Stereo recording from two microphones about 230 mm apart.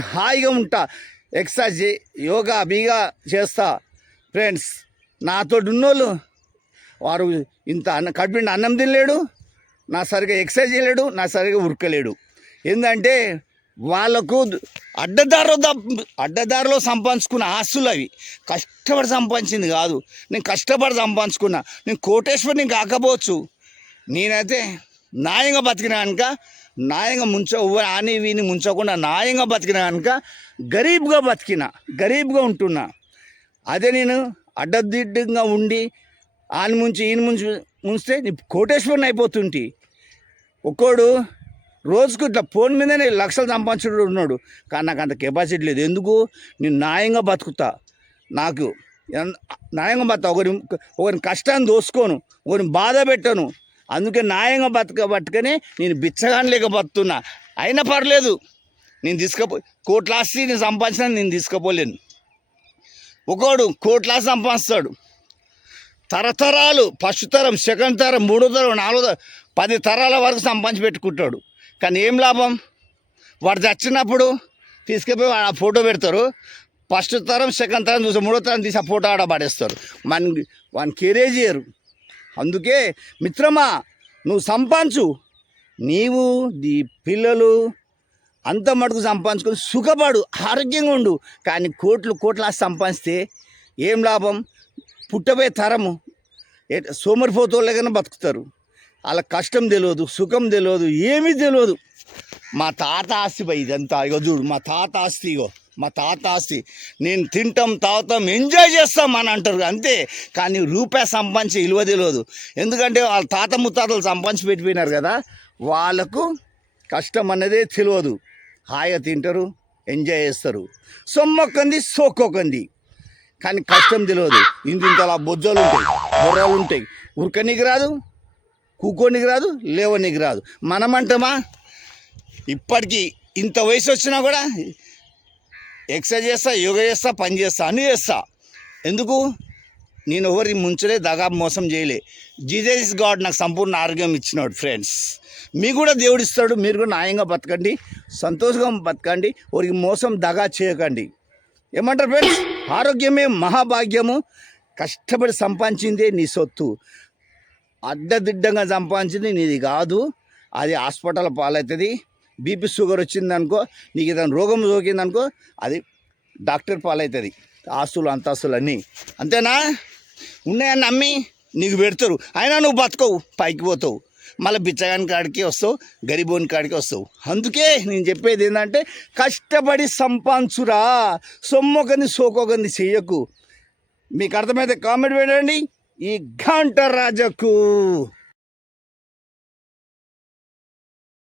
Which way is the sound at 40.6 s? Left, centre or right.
Centre.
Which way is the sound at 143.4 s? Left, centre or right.
Centre.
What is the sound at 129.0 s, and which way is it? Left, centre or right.
Speech, centre.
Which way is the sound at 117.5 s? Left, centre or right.
Centre.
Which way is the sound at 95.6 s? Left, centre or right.
Centre.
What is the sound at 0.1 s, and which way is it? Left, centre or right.
A man's voice, centre.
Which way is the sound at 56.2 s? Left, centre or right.
Centre.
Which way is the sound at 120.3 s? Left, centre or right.
Centre.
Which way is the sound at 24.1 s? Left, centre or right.
Centre.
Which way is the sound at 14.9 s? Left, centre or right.
Centre.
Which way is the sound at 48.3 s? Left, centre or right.
Centre.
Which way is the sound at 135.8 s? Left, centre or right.
Centre.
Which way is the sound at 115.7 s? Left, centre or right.
Centre.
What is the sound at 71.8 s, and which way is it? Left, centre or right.
Speech, centre.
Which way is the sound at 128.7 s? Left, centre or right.
Centre.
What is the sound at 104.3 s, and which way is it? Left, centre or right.
Speech, right.